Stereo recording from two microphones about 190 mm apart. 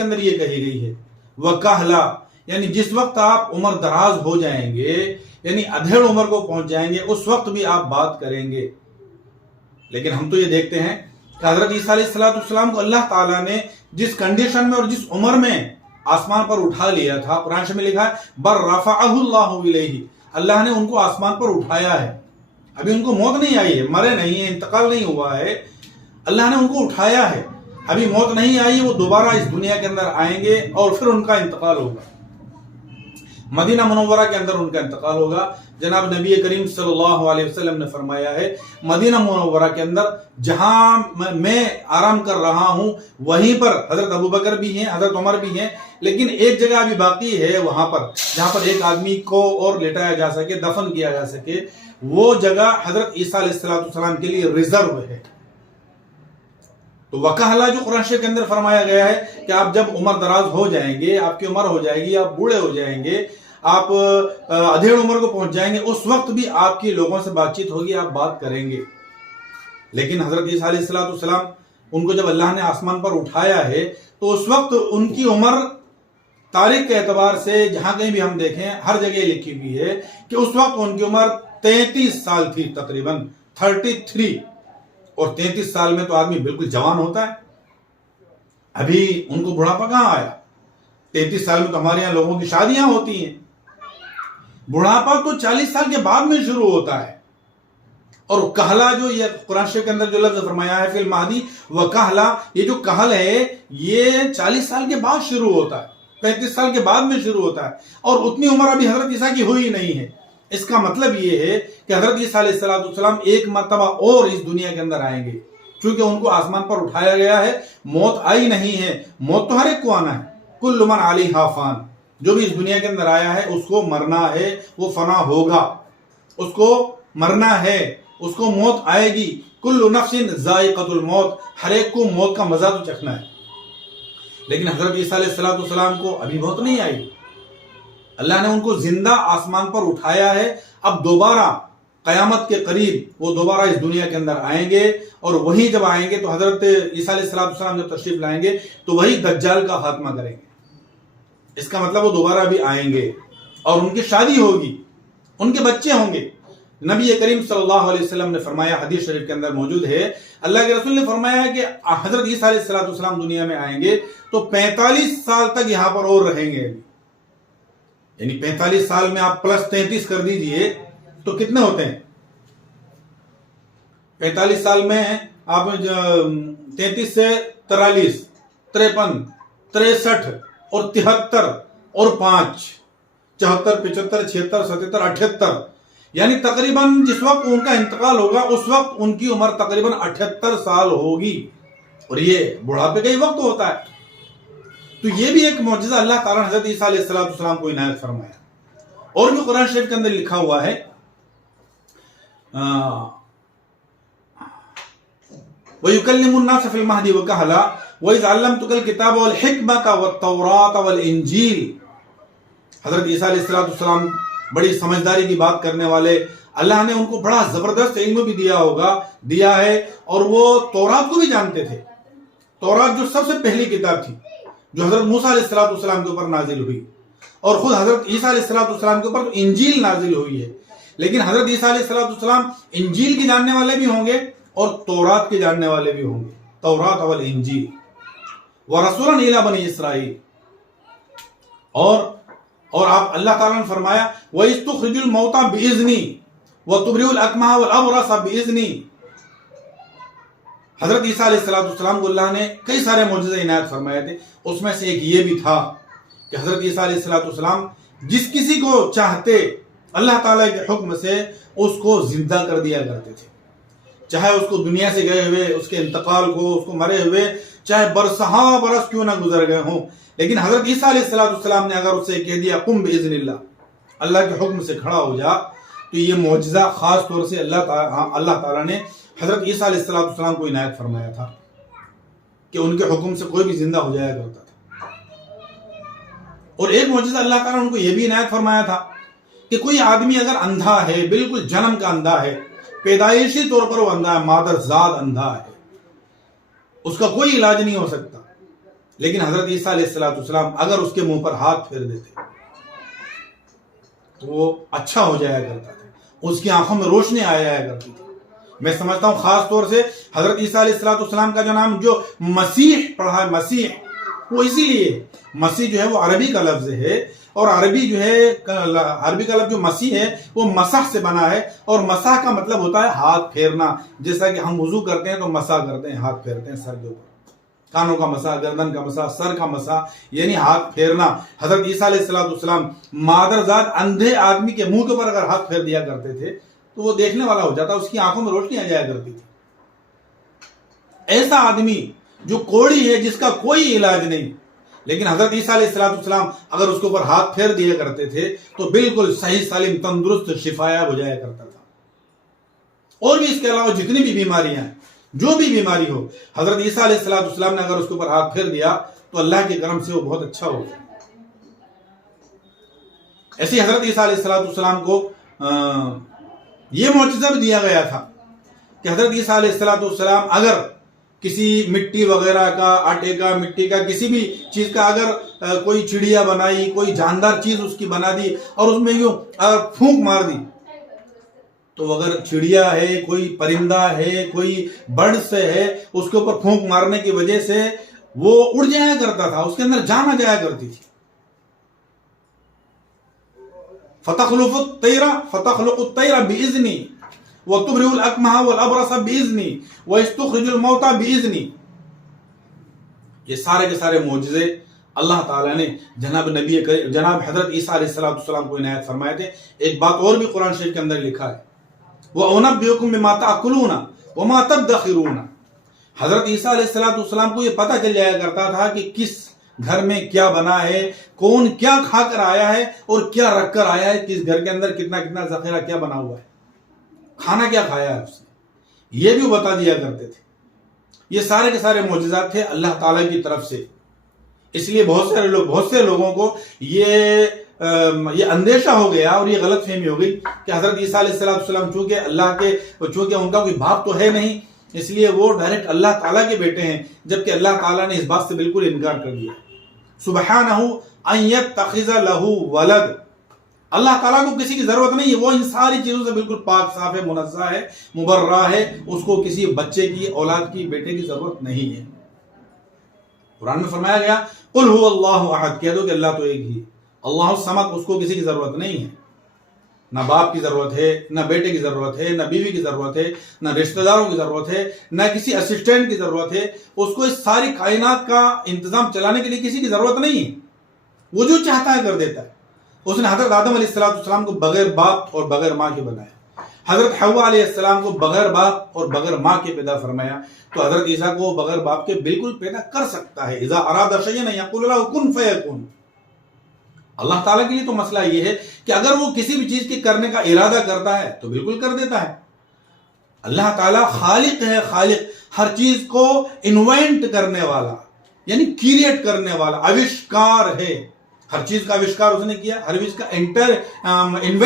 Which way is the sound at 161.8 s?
20° right (ahead or behind).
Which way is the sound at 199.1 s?
20° right (ahead or behind).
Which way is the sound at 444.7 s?
20° right (ahead or behind).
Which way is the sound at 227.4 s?
20° right (ahead or behind).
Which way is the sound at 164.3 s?
20° right (ahead or behind).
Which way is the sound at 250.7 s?
20° right (ahead or behind).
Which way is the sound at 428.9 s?
25° right (ahead or behind).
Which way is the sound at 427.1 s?
20° right (ahead or behind).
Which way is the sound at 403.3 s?
20° right (ahead or behind).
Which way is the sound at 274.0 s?
20° right (ahead or behind).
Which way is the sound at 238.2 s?
20° right (ahead or behind).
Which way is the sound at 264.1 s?
20° right (ahead or behind).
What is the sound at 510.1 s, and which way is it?
Speech, 20° right (ahead or behind).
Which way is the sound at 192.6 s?
20° right (ahead or behind).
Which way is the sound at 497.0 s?
20° right (ahead or behind).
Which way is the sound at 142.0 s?
20° right (ahead or behind).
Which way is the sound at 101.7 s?
20° right (ahead or behind).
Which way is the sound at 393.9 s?
20° right (ahead or behind).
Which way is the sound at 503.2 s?
20° right (ahead or behind).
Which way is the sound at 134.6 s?
20° right (ahead or behind).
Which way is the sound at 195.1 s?
20° right (ahead or behind).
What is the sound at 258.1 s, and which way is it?
A man's voice, 20° right (ahead or behind).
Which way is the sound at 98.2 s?
20° right (ahead or behind).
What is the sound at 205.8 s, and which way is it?
Speech, 20° right (ahead or behind).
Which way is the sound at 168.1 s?
20° right (ahead or behind).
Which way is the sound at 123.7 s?
20° right (ahead or behind).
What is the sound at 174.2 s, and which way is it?
Speech, 20° right (ahead or behind).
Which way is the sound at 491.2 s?
20° right (ahead or behind).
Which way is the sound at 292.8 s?
20° right (ahead or behind).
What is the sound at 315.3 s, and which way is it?
Speech, 20° right (ahead or behind).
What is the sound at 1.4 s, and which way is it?
A man's voice, 20° right (ahead or behind).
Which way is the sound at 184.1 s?
20° right (ahead or behind).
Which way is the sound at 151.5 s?
20° right (ahead or behind).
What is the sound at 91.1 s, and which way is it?
Speech, 25° right (ahead or behind).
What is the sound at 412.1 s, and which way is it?
A man's voice, 20° right (ahead or behind).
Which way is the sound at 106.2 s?
20° right (ahead or behind).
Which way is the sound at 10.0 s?
20° right (ahead or behind).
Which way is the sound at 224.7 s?
20° right (ahead or behind).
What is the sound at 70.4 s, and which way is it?
Speech, 20° right (ahead or behind).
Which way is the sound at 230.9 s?
20° right (ahead or behind).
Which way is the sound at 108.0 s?
20° right (ahead or behind).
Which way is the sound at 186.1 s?
20° right (ahead or behind).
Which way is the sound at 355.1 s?
20° right (ahead or behind).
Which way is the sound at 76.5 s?
20° right (ahead or behind).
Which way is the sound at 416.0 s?
20° right (ahead or behind).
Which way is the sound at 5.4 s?
20° right (ahead or behind).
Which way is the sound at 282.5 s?
20° right (ahead or behind).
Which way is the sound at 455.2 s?
20° right (ahead or behind).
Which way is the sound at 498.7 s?
20° right (ahead or behind).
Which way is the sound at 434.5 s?
20° right (ahead or behind).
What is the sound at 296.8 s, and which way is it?
A man's voice, 20° right (ahead or behind).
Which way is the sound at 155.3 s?
20° right (ahead or behind).